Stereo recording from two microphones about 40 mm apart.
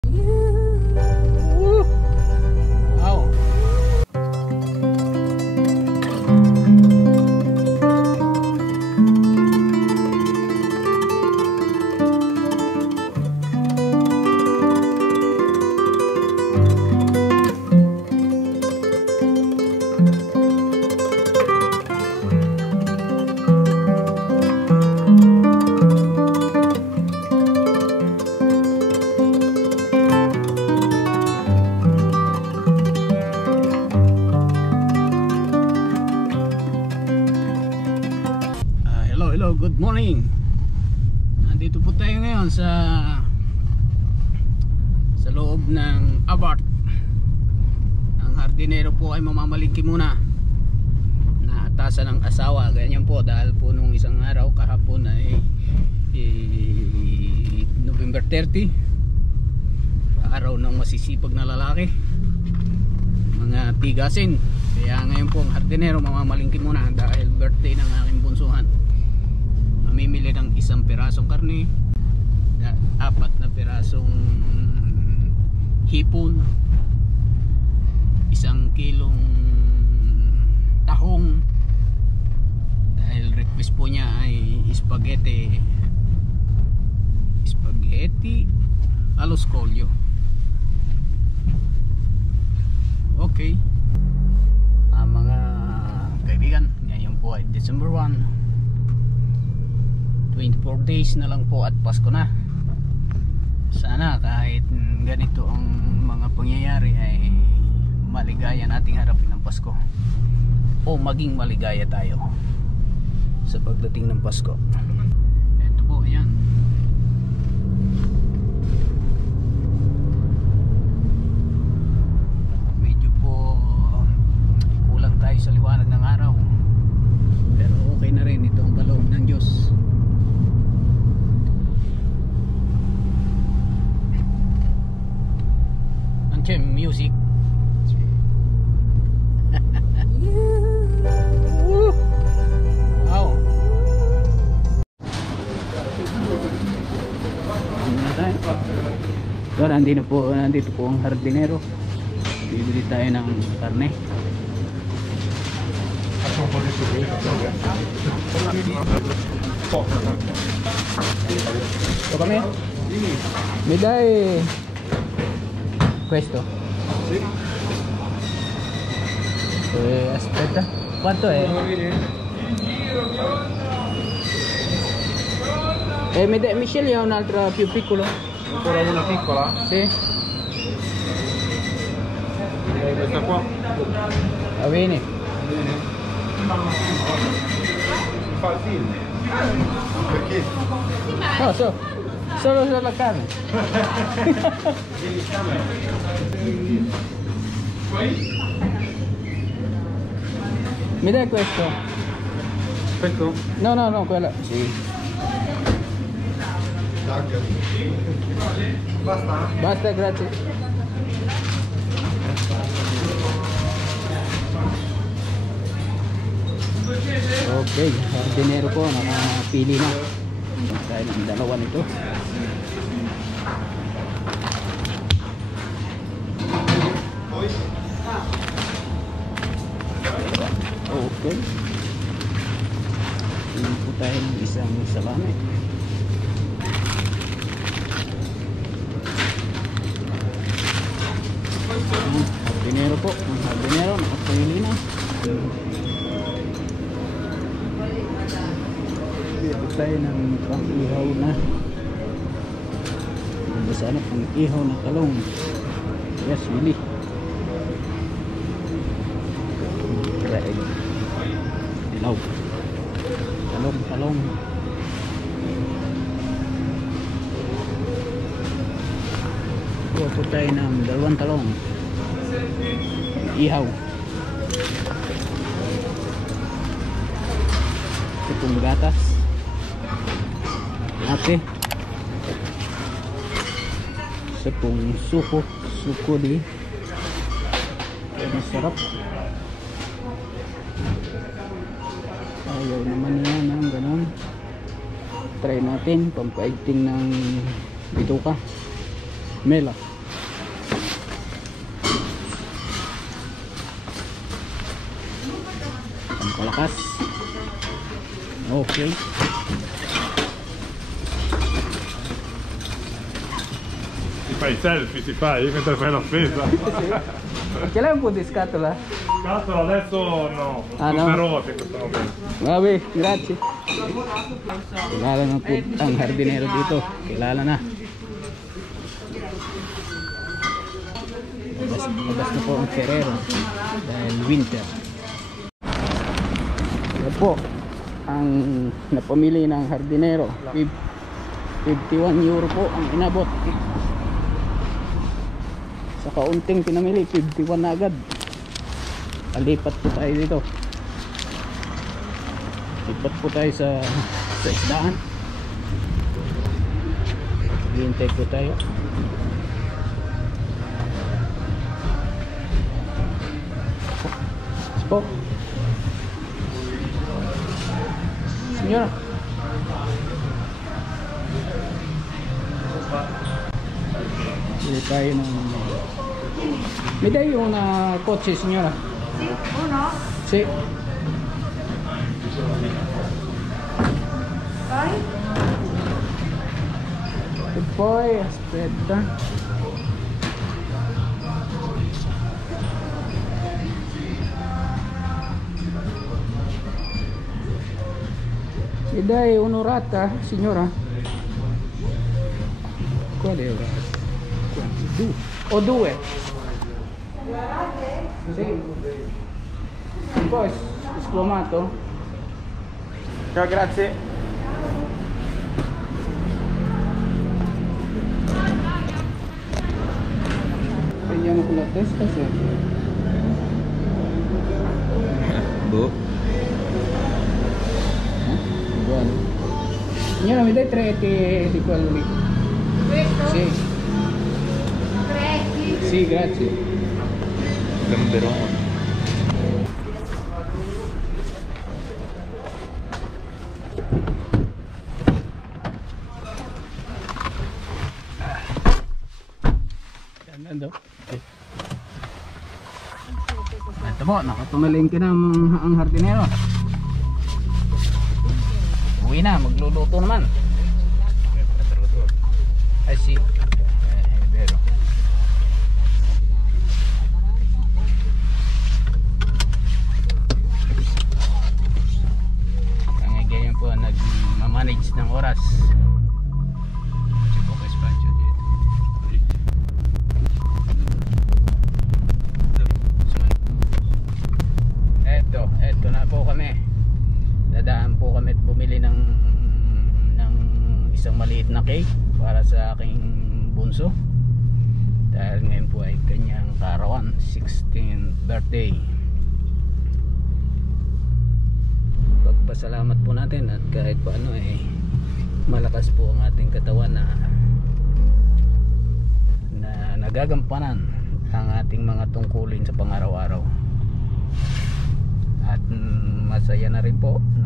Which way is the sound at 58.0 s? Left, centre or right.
Centre.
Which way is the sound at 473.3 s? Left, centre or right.
Right.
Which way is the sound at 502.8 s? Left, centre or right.
Right.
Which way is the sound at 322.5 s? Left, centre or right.
Centre.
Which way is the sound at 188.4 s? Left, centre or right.
Right.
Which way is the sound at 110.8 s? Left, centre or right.
Right.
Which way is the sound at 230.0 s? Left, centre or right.
Right.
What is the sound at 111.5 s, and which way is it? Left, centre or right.
Speech, right.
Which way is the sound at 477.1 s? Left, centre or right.
Centre.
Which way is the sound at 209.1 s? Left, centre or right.
Centre.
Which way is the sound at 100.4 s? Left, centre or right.
Right.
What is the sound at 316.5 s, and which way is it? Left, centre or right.
Speech, centre.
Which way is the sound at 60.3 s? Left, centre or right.
Right.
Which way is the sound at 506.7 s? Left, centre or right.
Right.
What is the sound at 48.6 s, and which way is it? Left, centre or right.
Speech, centre.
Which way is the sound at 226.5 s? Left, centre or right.
Centre.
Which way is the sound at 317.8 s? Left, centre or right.
Centre.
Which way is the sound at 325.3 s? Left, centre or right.
Centre.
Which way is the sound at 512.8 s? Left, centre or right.
Right.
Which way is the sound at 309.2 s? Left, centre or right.
Centre.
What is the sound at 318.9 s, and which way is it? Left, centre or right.
Speech, right.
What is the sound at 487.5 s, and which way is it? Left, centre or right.
Vehicle, right.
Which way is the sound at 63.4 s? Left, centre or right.
Centre.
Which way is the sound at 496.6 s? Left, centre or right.
Right.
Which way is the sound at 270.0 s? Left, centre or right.
Right.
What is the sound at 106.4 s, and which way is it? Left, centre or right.
Speech, right.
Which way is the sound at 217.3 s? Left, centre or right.
Centre.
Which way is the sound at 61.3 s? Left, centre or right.
Centre.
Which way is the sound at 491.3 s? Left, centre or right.
Right.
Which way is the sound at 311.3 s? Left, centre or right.
Centre.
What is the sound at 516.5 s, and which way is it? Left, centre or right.
Speech, right.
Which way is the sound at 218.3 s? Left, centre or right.
Right.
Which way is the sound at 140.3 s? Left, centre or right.
Right.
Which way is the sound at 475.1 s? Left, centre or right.
Right.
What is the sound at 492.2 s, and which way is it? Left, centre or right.
Music, right.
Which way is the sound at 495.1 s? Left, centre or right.
Right.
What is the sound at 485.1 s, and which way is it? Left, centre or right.
Vehicle, right.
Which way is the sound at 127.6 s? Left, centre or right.
Right.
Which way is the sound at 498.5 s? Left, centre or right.
Right.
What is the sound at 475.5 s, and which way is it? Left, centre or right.
Speech, centre.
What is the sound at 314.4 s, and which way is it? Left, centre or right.
Speech, right.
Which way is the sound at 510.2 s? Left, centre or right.
Right.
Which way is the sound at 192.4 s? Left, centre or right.
Right.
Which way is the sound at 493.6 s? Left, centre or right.
Right.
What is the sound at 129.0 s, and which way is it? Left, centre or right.
Vehicle, right.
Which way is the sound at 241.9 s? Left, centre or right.
Centre.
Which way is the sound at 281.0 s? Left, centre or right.
Right.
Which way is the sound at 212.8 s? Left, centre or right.
Centre.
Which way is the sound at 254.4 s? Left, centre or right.
Centre.